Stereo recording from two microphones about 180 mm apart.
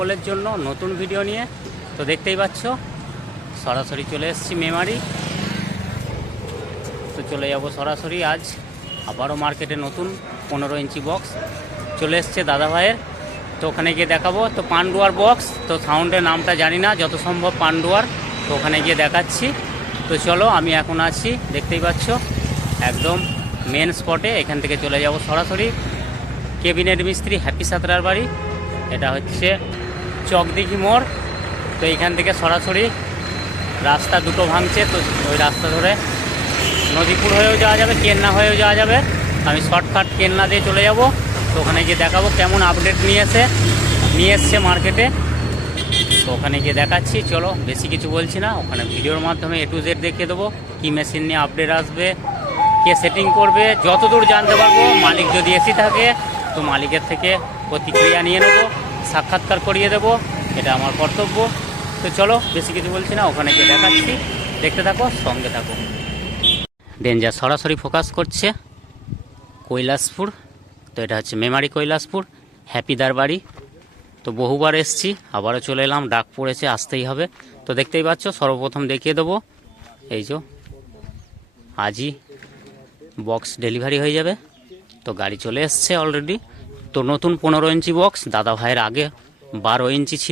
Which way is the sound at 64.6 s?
10° right (ahead or behind).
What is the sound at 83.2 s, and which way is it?
Speech, centre (ahead or behind).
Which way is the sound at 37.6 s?
5° right (ahead or behind).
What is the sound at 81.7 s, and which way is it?
Speech, 5° right (ahead or behind).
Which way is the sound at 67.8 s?
Centre (ahead or behind).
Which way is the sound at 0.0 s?
10° right (ahead or behind).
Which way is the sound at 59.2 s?
5° right (ahead or behind).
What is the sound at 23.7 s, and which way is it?
Speech, 5° right (ahead or behind).